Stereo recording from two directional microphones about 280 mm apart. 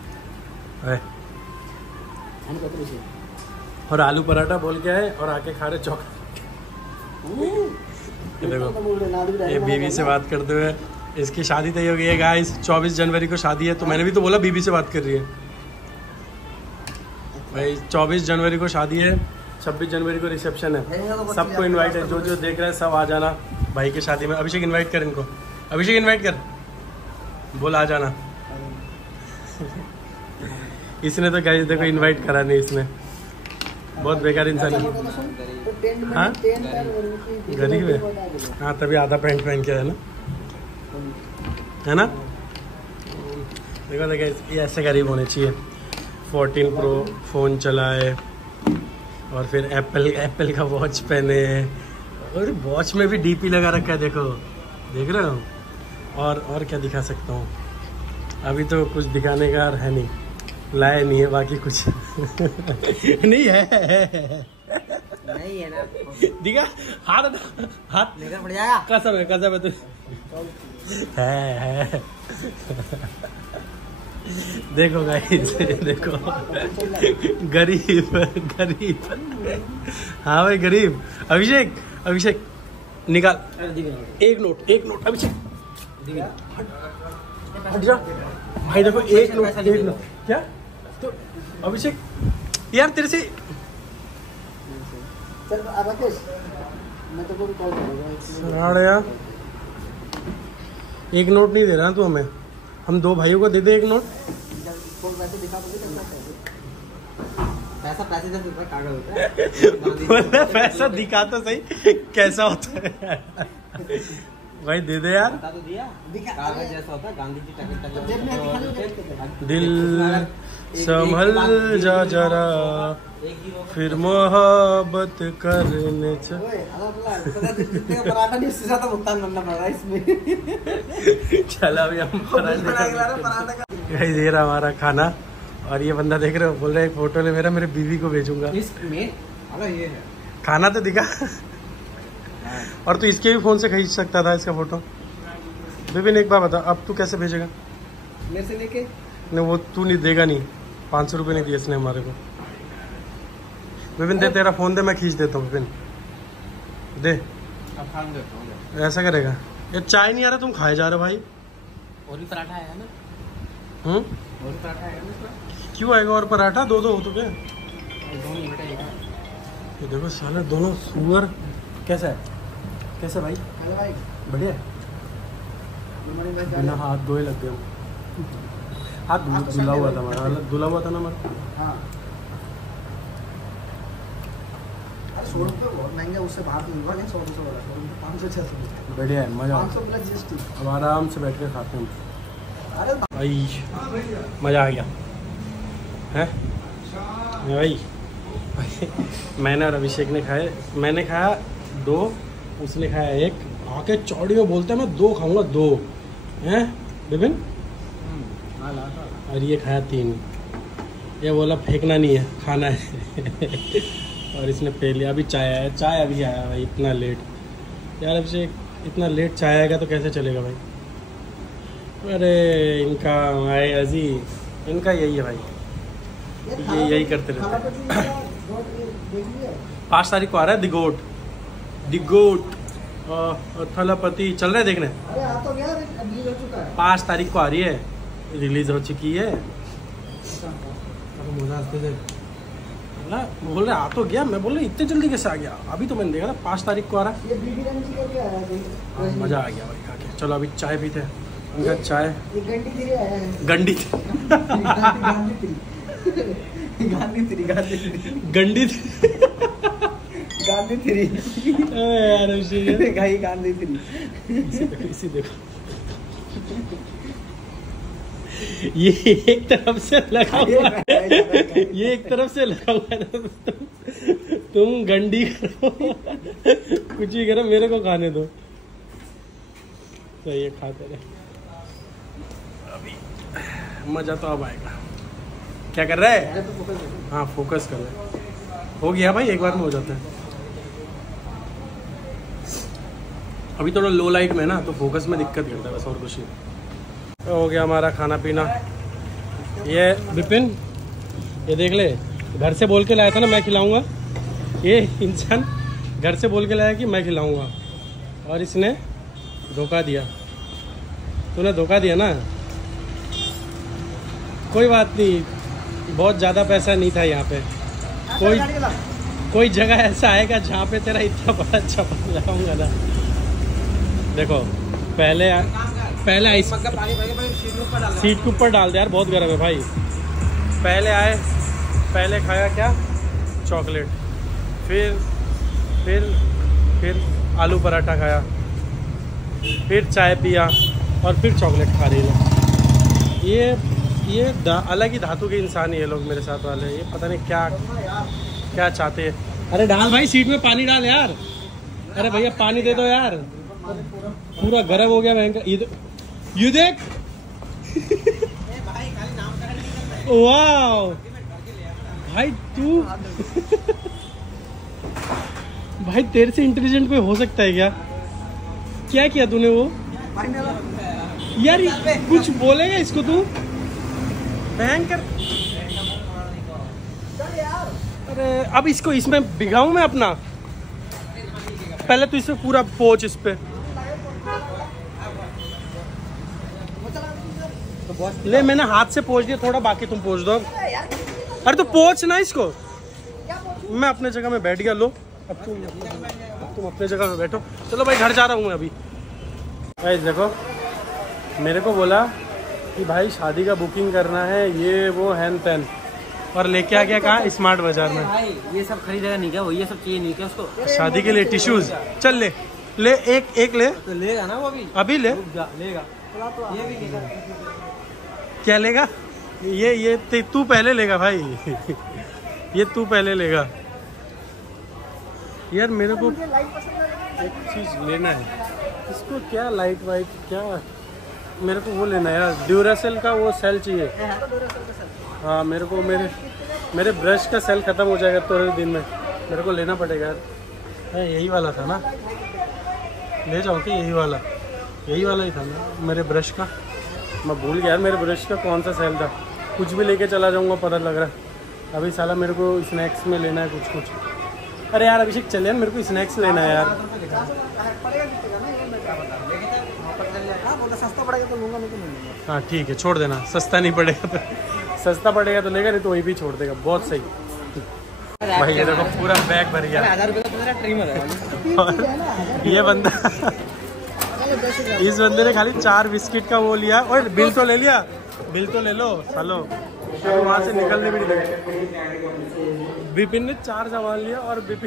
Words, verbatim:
और आलू पराठा बोल के आए और आके खा रहे चॉकलेट। देखो ये बीवी से बात करते हुए, इसकी शादी तय हो गई है गाइस, चौबीस जनवरी को शादी है। तो मैंने भी तो बोला बीवी से बात कर रही है भाई। चौबीस जनवरी को शादी है, छब्बीस जनवरी को रिसेप्शन है। सबको इनवाइट है, जो जो देख रहे हैं सब आ जाना भाई की शादी में। अभिषेक इनवाइट कर इनको, अभिषेक इनवाइट कर, बोल आ जाना। इसने तो गाइस देखो इनवाइट करा नहीं इसने, बहुत बेकार इंसान है। हाँ गरीब है, हाँ तभी आधा पैंट पहन के है ना, है ना। देखो देखो ये ऐसे गरीब होने चाहिए। फोर्टीन प्रो फ़ोन चलाए और फिर एप्पल एप्पल का वॉच पहने, और वॉच में भी डीपी लगा रखा है, देखो देख रहे हो। और और क्या दिखा सकता हूँ, अभी तो कुछ दिखाने का है नहीं, लाया नहीं है बाकी कुछ। नहीं है, नहीं है ना, दिखा हाथ हाथ लेकर पड़ जाएगा। कसम है कसम है तू है, है। देखो गाइस देखो, गरीब गरीब, हाँ भाई गरीब। अभिषेक अभिषेक निकाल एक नोट, एक नोट अभिषेक हट जा भाई। देखो एक नोट, एक नोट क्या तो अभिषेक यार तेरे से यार एक नोट नहीं दे रहा तू हमें, हम दो भाइयों को दे दे एक नोट। पैसा पैसे दस रुपए कागज होता है। पैसा दिखा तो सही कैसा होता है भाई, दे दे यार। तो दिया कागज जैसा होता है, गांधी जी टक दिल संभल जा जरा फिर मोहब्बत करने चला अभी हम ये रहा हमारा खाना। और ये बंदा देख रहे हो, बोल रहे एक फोटो ले मेरा, मेरे बीवी को भेजूंगा। खाना तो दिखा। और तू इसके भी फोन से खींच सकता था इसका फोटो। विपिन एक बार बता, अब तू कैसे भेजेगा? मेरे से लेके नहीं, वो तू नहीं देगा, नहीं पाँच सौ रुपये नहीं दिए इसने हमारे को। विपिन दे, तेरा फोन दे, मैं खींच देता हूँ। विपिन दे, ऐसा करेगा? ये चाय नहीं आ रहा, तुम खाए जा रहे हो भाई। और भी पराठा आया ना? हम्म और पराठा आएगा ना? क्यों आएगा और पराठा? दो दो हो तो क्या? ये देखो साले दोनों सुअर। कैसा है, कैसा भाई? बढ़िया। बिना हाथ धोए लग गए, हाथ धुला हुआ था हमारा, धुला हुआ था ना हमारा। हाँ सौ रुपये बहुत महंगा, उससे बाहर दूंगा नहीं। सौ दो सौ वाला पाँच सौ छः सौ बढ़िया है, मजा। पाँच सौ प्लस जीएसटी। अब आराम से बैठ कर खाते हैं। अरे भाई मज़ा आ गया है भाई। मैंने और अभिषेक ने खाए, मैंने खाया दो, उसने खाया एक। आके चौड़ी में बोलता है मैं दो खाऊंगा, दो हैं विपिन। और ये खाया तीन। ये बोला फेंकना नहीं है, खाना है। और इसने पी लिया। अभी चाय आया, चाय अभी आया भाई, इतना लेट यार। अभिषेक इतना लेट चाय आएगा तो कैसे चलेगा भाई? अरे इनका भाई अजी, इनका यही है भाई, ये यही करते रहते हैं। पाँच तारीख को आ रहा है दिगोट, दिगोट थलापति चल रहा है देखने। पाँच तारीख को आ रही है, रिलीज हो चुकी है। ना बोल रहे आ तो गया, मैं बोल रहा इतने जल्दी कैसे आ गया? अभी तो मैंने देखा था पाँच तारीख को आ रहा है। मज़ा आ गया भाई खा के। चलो अभी चाय पीते हैं। उनका चाय गंडी थी गांधी थ्री गांधी थ्री गंडी थी गांधी थ्री यार गाई गांधी थ्री। इसी देखो इसी देखो ये एक तरफ से लगा हुआ है, ये एक तरफ से लगा हुआ है। तुम गंडी करो कुछ ही करो, मेरे को खाने दो। सही है, खाते रहे। अभी मजा तो अब आएगा। क्या कर रहा है? हाँ फोकस कर रहा है। हो गया भाई, एक बार में हो जाता है। अभी थोड़ा लो लाइट में ना तो फोकस में दिक्कत करता है बस, और कुछ नहीं। हो गया हमारा खाना पीना। ये विपिन ये देख ले, घर से बोल के लाया था ना मैं खिलाऊंगा। ये इंसान घर से बोल के लाया कि मैं खिलाऊंगा, और इसने धोखा दिया। तूने धोखा दिया ना। कोई बात नहीं, बहुत ज़्यादा पैसा नहीं था यहाँ पे। कोई कोई जगह ऐसा आएगा जहाँ पे तेरा इतना बड़ा चप्पल लगाऊंगा ना। देखो पहले पहले आइस सीट के ऊपर डाल दे यार, बहुत गर्म है भाई। पहले आए, पहले खाया क्या? चॉकलेट। फिर फिर फिर आलू पराठा खाया, फिर चाय पिया, और फिर चॉकलेट खा रही है। ये ये अलग ही धातु के इंसान ये लोग मेरे साथ वाले। ये पता नहीं क्या क्या चाहते हैं। अरे डाल भाई, सीट में पानी डाल यार। अरे भैया पानी दे दो यार, पूरा गर्म हो गया भयंकर। ये यू देख वाह भाई, तू भाई तेरे से इंटेलिजेंट कोई हो सकता है क्या? क्या किया तूने वो यार? कुछ बोलेगा इसको तू? भयंकर। अरे अब इसको इसमें भिगाऊं मैं अपना? पहले तो इसमें पूरा पोच इस पे ले। मैंने हाथ से पोंछ दिया थोड़ा, बाकी तुम पोंछ दो। अरे तो पोंछ ना इसको। मैं अपने जगह में बैठ गया। लो अब तुम अब तुम अपने जगह में बैठो। चलो भाई घर जा रहा हूँ मैं अभी। भाई देखो मेरे को बोला कि भाई शादी का बुकिंग करना है, ये वो हैन तैन, और लेके आ गया कहाँ? स्मार्ट बाजार में। ये सब खरीदेगा नहीं क्या वो? ये सब चाहिए नहीं क्या उसको शादी के लिए? टिश्यूज चल ले ले एक एक ले तो लेगा ना वो अभी अभी ले लेगा। ये भी लेगा। क्या लेगा? ये ये तू पहले लेगा भाई ये तू पहले लेगा यार। मेरे को एक चीज लेना है। इसको क्या लाइट वाइट क्या, मेरे को वो लेना है यार, ड्यूरासेल का वो सेल चाहिए। हाँ मेरे को मेरे मेरे ब्रश का सेल ख़त्म हो जाएगा थोड़े दिन में, मेरे को लेना पड़ेगा यार। यही वाला था ना, ले जाओ कि यही वाला यही वाला ही था ना मेरे ब्रश का। मैं भूल गया यार मेरे ब्रश का कौन सा सेल था। कुछ भी लेके चला जाऊँगा पता लग रहा है। अभी साला मेरे को स्नैक्स में लेना है कुछ कुछ। अरे यार अभिषेक चले यार, मेरे को स्नैक्स लेना है यार। हाँ ठीक है छोड़ देना, सस्ता नहीं पड़ेगा तो सस्ता पड़ेगा तो लेगा, नहीं तो वही भी छोड़ देगा। बहुत सही भाई। ये देखो पूरा बैग भर गया। हजार रुपये का मेरा ट्रिमर है। ये बंदा इस बंदे ने खाली चार बिस्किट का वो लिया। और बिल तो ले लिया, बिल तो ले लो सालो, वहाँ से निकलने भी नहीं लगे। विपिन ने चार सामान लिया और विपिन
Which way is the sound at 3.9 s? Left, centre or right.
Centre.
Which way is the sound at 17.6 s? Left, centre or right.
Centre.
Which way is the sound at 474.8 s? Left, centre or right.
Centre.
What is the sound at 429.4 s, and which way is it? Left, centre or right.
Speech, centre.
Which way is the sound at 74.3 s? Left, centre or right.
Centre.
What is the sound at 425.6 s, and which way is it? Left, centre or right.
A man's voice, centre.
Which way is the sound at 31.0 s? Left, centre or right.
Centre.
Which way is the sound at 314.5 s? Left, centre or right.
Centre.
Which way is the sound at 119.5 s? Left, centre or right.
Centre.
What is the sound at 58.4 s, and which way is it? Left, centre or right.
Speech, centre.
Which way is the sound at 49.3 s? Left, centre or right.
Centre.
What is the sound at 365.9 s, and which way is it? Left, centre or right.
Speech, centre.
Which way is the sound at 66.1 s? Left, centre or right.
Right.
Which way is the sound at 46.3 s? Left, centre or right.
Centre.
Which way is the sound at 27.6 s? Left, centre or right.
Centre.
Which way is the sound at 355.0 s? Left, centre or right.
Centre.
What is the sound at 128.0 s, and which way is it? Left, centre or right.
A man's voice, centre.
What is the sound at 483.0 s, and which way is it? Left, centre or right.
Speech, left.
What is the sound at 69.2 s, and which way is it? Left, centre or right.
A man's voice, right.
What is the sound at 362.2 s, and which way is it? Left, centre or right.
Speech, centre.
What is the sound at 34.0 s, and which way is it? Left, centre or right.
Speech, centre.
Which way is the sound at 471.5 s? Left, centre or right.
Centre.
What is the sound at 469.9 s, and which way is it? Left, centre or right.
Speech, left.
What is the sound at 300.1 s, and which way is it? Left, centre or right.
Speech, centre.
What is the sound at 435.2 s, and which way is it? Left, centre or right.
Speech, centre.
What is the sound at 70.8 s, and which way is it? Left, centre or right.
Speech, centre.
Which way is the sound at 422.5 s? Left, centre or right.
Centre.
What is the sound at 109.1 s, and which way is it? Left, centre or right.
A man's voice, centre.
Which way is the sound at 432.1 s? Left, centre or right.
Centre.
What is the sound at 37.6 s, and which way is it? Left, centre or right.
Speech, centre.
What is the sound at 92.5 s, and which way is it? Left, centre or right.
Speech, centre.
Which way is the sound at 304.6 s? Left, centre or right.
Centre.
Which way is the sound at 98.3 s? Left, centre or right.
Centre.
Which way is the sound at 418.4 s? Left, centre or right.
Centre.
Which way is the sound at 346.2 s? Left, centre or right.
Centre.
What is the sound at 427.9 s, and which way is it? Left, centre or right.
Speech, left.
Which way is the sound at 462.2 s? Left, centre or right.
Centre.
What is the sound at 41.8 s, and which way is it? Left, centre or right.
Speech, centre.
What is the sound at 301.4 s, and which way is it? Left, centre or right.
Speech, centre.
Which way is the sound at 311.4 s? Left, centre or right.
Centre.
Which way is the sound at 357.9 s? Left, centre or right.
Centre.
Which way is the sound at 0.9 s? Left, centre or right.
Centre.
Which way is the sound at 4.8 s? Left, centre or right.
Centre.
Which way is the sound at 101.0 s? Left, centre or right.
Centre.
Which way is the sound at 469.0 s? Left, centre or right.
Centre.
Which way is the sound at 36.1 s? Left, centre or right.
Centre.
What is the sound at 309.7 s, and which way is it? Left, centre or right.
Speech, centre.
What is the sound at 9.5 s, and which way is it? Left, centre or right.
A man's voice, centre.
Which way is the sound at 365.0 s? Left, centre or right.
Centre.